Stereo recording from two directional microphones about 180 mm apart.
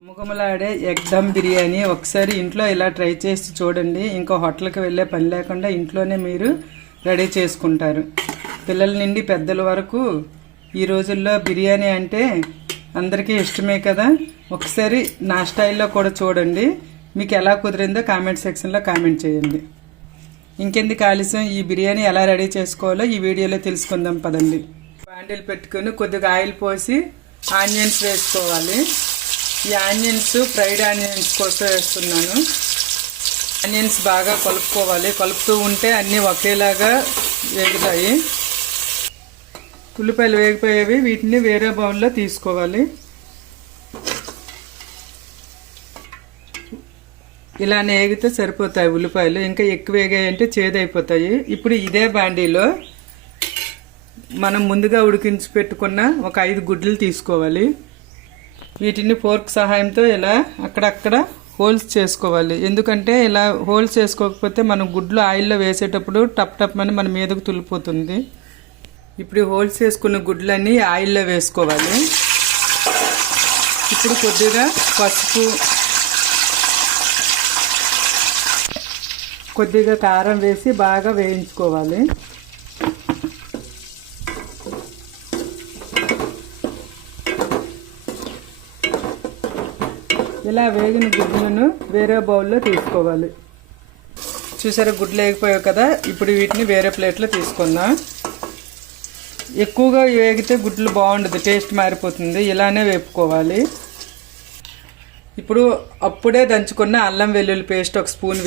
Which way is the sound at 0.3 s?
35° right (ahead or behind).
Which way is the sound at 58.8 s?
35° right (ahead or behind).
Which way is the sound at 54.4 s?
40° right (ahead or behind).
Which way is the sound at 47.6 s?
60° right (ahead or behind).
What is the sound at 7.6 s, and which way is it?
Speech, 35° right (ahead or behind).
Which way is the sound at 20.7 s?
40° right (ahead or behind).